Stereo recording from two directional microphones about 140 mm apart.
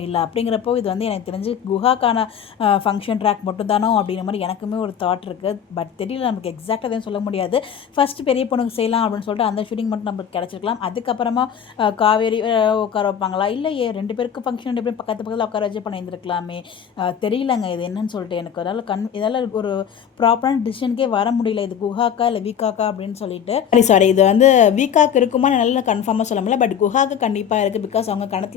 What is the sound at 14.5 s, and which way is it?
A woman's voice, 35° left (ahead or behind).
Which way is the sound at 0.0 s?
45° left (ahead or behind).